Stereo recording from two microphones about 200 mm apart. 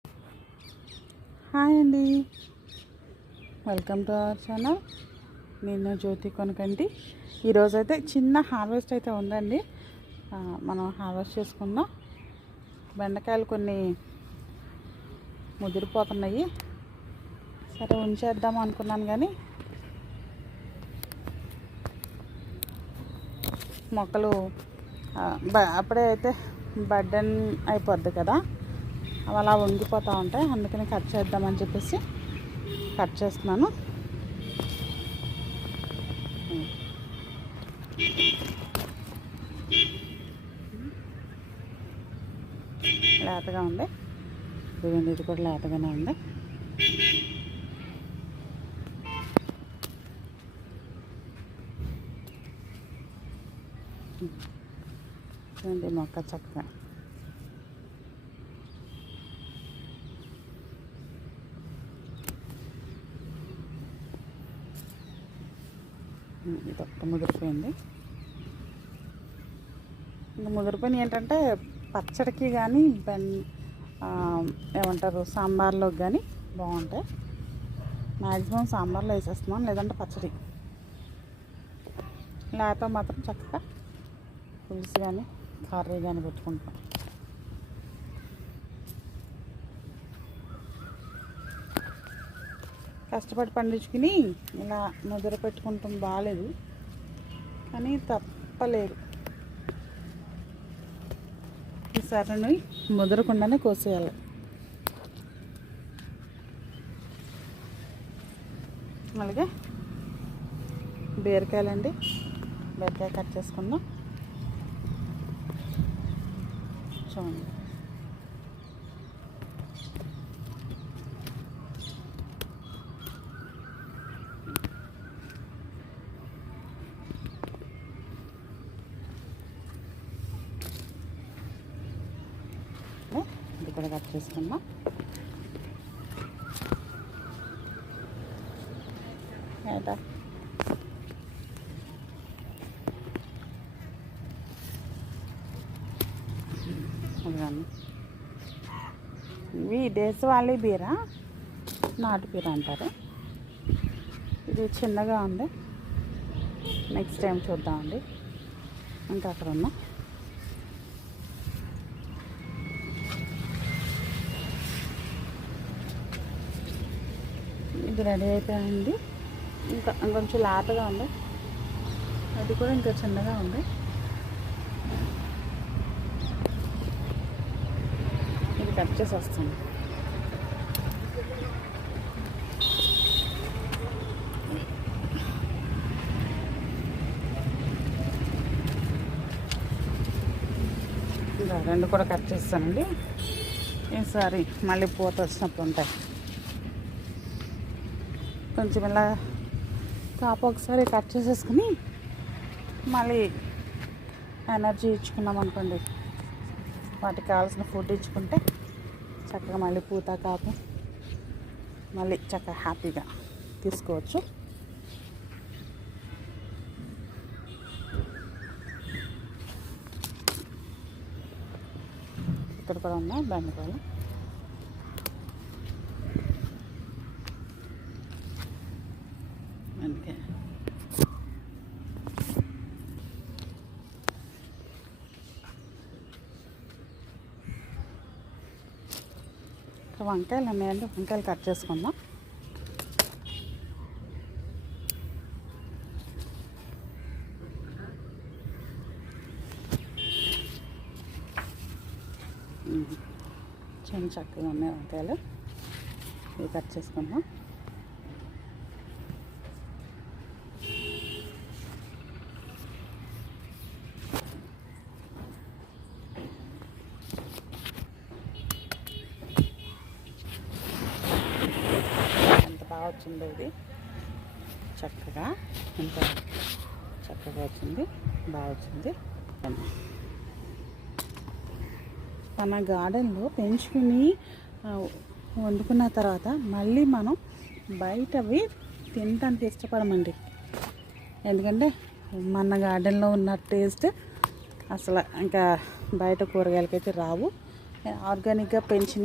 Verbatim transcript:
Hi అండి, welcome to our channel. నేను జ్యోతి కొనకండి. ఈరోజైతే చిన్న హార్వెస్ట్ అయితే ఉందండి, మనం హార్వెస్ట్ చేసుకుందాం. బెండకాయలు కొన్ని ముదిరిపోతున్నాయి, సరే ఉంచేద్దాం అనుకున్నాను కానీ మొక్కలు అప్పుడే అయితే బడ్డన్ అయిపోద్ది కదా, అవి అలా వంగిపోతూ ఉంటాయి. అందుకని కట్ చేద్దామని చెప్పేసి కట్ చేస్తున్నాను. లేతగా ఉంది, ఇది కూడా లేతగానే ఉంది. మొక్క చక్కగా ఇది ముదిరిపోయింది. ఇంకా ముదిరిపోయినాయి ఏంటంటే పచ్చడికి కానీ బెన్ ఏమంటారు సాంబార్లోకి కానీ బాగుంటాయి. మ్యాక్సిమం సాంబార్లో వేసేస్తున్నాం, లేదంటే పచ్చడి. లేకపోతే మాత్రం చక్కగా పులుసు కానీ కర్రీ కానీ పెట్టుకుంటాం. కష్టపడి పండించుకుని ఇలా ముద్ర పెట్టుకుంటాం బాగాలేదు, కానీ తప్పలేదు. ఈసారి ముదరకుండానే కోసేయాలి. అలాగే బీరకాయలండి, బీరకాయ కట్ చేసుకుందాం. చూడండి, ఇది కూడా కట్ చేసుకుందాం. ఏటా ఇవి దేశవాళీ బీర, నాటు బీర అంటారు. ఇది చిన్నగా ఉంది, నెక్స్ట్ టైం చూద్దామండి. ఇంకా అక్కడ ఉన్నా ఇది రెడీ అయిపోయింది. ఇంకా ఇంకొంచెం లేతగా ఉంది, అది కూడా ఇంకా చిన్నగా ఉంది. ఇది కట్ చేసి వస్తుంది. ఇంకా రెండు కూడా కట్ చేస్తానండి, ఈసారి మళ్ళీ పూత వచ్చినప్పుడు ఉంటాయి. కొంచెం ఇలా కాపు ఒకసారి కట్ చేసేసుకుని మళ్ళీ ఎనర్జీ ఇచ్చుకున్నాం అనుకోండి, వాటికి కావాల్సిన ఫుడ్ ఇచ్చుకుంటే చక్కగా మళ్ళీ పూత కాపు మళ్ళీ చక్కగా హ్యాపీగా తీసుకోవచ్చు. ఇక్కడ కూడా ఉన్నాయి బెండకాయలు. అందుకే వంకాయలు ఉన్నాయండి, వంకాయలు కట్ చేసుకుందాం. చిన్న చక్కగా ఉన్నాయి వంకాయలు, ఇవి కట్ చేసుకుందాం. వచ్చింది ఇది చక్కగా, ఎంత చక్కగా వచ్చింది, బాగా వచ్చింది. మన గార్డెన్లో పెంచుకుని వండుకున్న తర్వాత మళ్ళీ మనం బయటవి తినడానికి ఇష్టపడమండి. ఎందుకంటే మన గార్డెన్లో ఉన్న టేస్ట్ అసలు ఇంకా బయట కూరగాయలకైతే రావు. ఆర్గానిక్గా పెంచిన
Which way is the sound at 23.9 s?
Centre (ahead or behind).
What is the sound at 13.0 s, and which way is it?
Speech, 5° right (ahead or behind).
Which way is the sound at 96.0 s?
5° left (ahead or behind).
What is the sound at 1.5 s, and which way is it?
A woman's voice, 15° right (ahead or behind).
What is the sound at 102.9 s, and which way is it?
Speech, 25° right (ahead or behind).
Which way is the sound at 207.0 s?
15° right (ahead or behind).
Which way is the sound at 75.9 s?
10° right (ahead or behind).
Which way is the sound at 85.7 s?
25° right (ahead or behind).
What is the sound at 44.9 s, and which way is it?
Speech, 10° right (ahead or behind).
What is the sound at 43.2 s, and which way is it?
Speech, 5° right (ahead or behind).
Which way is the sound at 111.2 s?
10° right (ahead or behind).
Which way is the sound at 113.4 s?
25° right (ahead or behind).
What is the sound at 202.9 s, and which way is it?
Speech, 10° right (ahead or behind).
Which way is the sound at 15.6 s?
5° right (ahead or behind).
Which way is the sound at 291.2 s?
25° right (ahead or behind).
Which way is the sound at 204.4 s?
20° right (ahead or behind).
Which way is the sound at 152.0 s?
25° right (ahead or behind).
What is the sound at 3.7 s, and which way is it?
A woman's voice, 20° right (ahead or behind).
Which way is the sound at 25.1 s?
15° right (ahead or behind).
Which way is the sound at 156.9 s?
10° right (ahead or behind).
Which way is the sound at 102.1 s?
5° left (ahead or behind).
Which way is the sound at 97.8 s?
5° left (ahead or behind).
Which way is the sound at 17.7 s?
Centre (ahead or behind).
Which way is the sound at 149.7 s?
10° right (ahead or behind).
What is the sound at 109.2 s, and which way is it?
Speech, 5° right (ahead or behind).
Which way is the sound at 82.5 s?
5° right (ahead or behind).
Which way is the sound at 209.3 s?
15° right (ahead or behind).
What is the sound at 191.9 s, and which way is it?
Speech, 5° right (ahead or behind).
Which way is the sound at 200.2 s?
15° right (ahead or behind).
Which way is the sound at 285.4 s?
15° right (ahead or behind).